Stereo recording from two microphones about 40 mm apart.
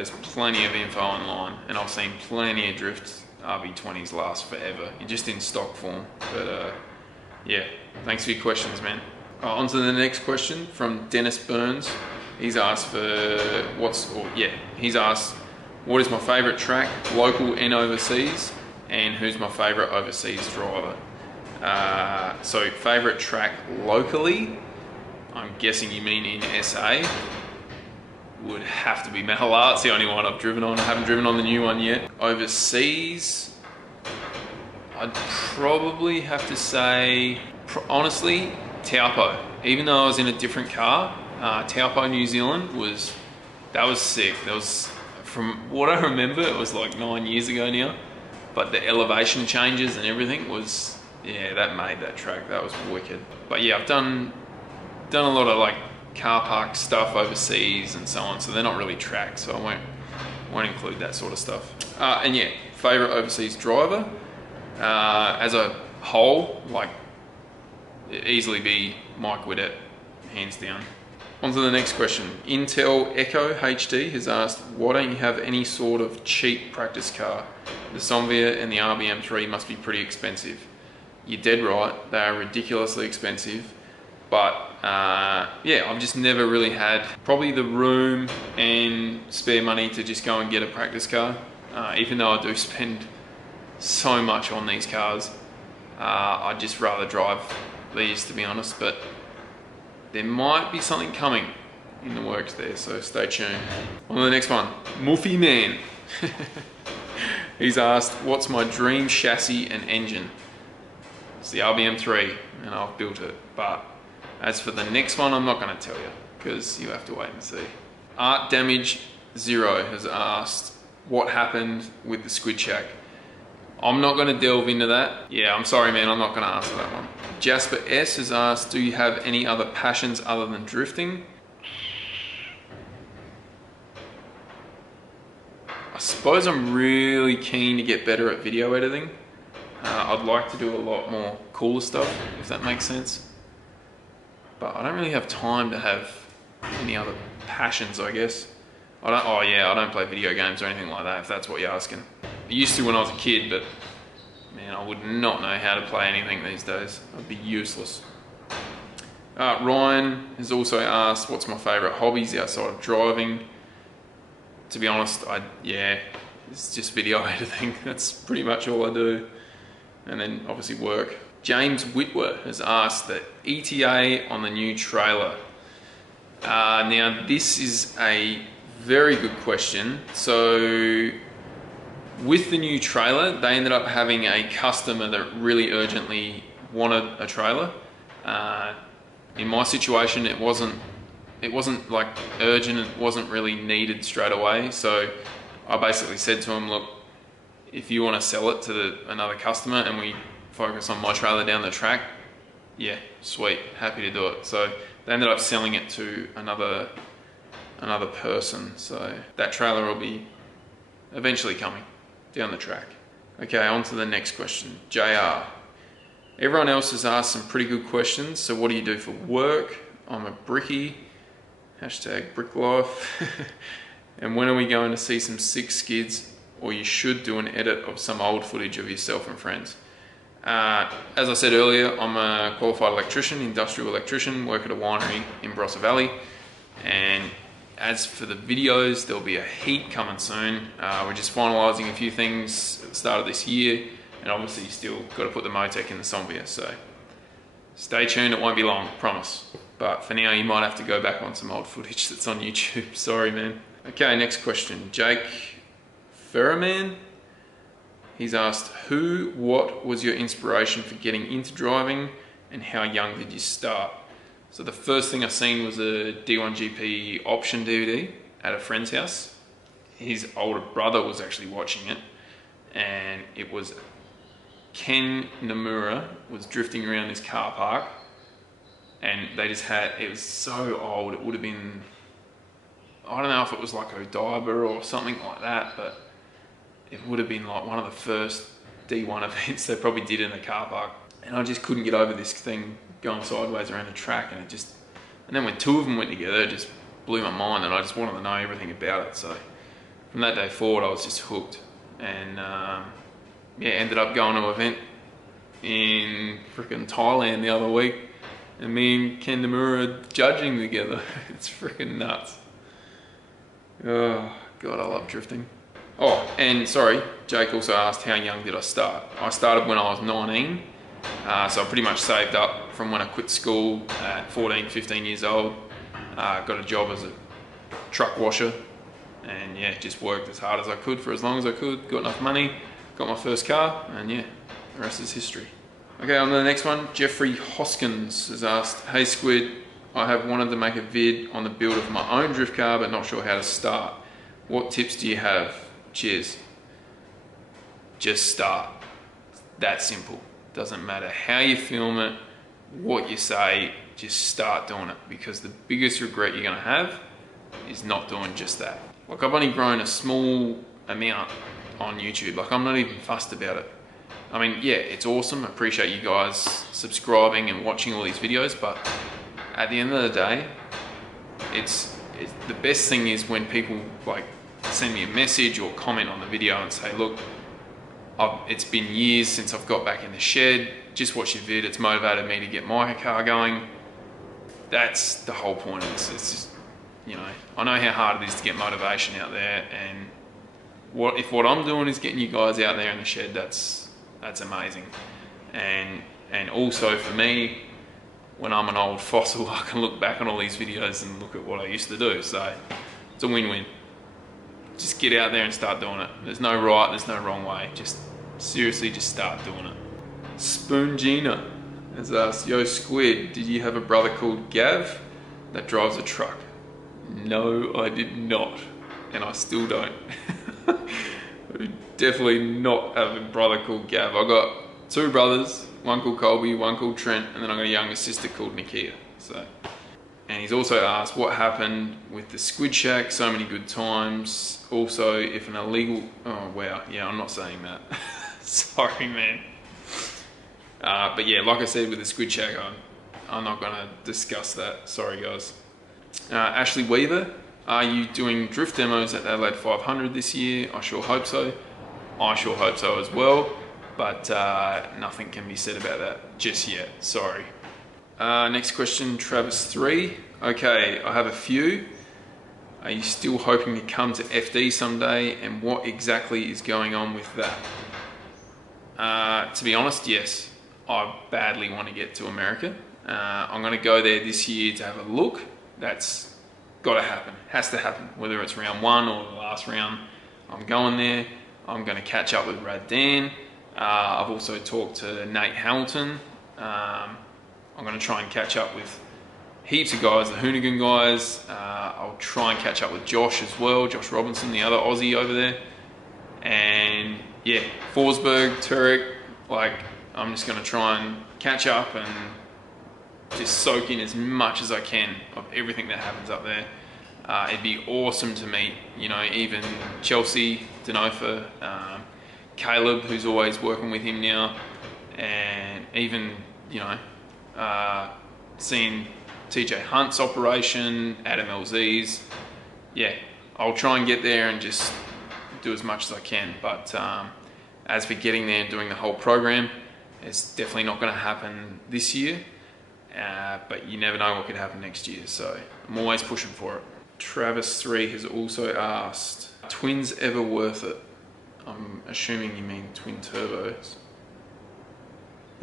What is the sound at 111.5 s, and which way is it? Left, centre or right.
Speech, centre.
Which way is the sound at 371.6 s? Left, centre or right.
Centre.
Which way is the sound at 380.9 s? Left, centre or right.
Centre.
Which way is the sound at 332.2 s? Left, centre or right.
Centre.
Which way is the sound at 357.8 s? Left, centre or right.
Centre.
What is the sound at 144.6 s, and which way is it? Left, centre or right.
A man's voice, centre.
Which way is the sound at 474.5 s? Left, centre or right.
Centre.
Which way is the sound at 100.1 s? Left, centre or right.
Centre.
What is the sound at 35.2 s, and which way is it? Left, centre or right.
Speech, centre.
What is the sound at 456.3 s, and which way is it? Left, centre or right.
A man's voice, centre.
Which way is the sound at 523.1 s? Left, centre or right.
Centre.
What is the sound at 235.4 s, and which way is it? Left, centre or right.
Speech, centre.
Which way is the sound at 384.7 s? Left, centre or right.
Centre.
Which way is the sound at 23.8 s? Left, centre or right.
Centre.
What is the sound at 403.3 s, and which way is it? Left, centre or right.
Speech, centre.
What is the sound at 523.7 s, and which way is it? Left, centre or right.
Speech, centre.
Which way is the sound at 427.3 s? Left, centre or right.
Centre.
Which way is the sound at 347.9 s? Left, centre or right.
Centre.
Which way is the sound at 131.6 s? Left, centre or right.
Centre.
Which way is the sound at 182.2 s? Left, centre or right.
Centre.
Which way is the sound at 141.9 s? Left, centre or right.
Centre.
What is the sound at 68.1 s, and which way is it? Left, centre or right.
A man's voice, centre.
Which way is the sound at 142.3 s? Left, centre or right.
Centre.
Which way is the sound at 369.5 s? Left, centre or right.
Centre.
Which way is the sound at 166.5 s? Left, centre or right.
Centre.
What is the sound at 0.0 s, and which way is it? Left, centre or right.
A man's voice, centre.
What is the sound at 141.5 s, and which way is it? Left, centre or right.
Speech, centre.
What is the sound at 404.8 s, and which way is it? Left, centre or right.
A man's voice, centre.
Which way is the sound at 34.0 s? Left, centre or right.
Centre.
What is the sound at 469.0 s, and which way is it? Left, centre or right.
Speech, centre.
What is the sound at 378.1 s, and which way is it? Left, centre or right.
Speech, centre.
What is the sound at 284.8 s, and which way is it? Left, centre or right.
Speech, centre.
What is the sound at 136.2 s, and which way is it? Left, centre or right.
Speech, centre.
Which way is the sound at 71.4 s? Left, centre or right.
Centre.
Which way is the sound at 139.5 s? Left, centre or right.
Centre.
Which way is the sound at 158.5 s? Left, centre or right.
Centre.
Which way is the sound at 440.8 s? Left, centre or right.
Centre.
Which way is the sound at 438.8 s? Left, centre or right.
Centre.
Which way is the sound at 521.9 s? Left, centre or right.
Centre.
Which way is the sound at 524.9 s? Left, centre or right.
Centre.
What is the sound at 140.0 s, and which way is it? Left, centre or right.
Speech, centre.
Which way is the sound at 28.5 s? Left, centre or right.
Centre.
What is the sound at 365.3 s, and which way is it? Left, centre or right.
Speech, centre.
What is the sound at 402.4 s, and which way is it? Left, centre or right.
A man's voice, centre.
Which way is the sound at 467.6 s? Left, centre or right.
Centre.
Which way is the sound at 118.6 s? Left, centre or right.
Centre.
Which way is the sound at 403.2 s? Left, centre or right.
Centre.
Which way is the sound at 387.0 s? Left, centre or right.
Centre.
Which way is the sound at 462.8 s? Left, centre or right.
Centre.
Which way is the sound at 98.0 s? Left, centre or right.
Centre.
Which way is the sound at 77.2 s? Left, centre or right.
Centre.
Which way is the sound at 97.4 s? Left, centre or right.
Centre.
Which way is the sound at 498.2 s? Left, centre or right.
Centre.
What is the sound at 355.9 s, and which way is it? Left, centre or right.
Speech, centre.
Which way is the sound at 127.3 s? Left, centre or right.
Centre.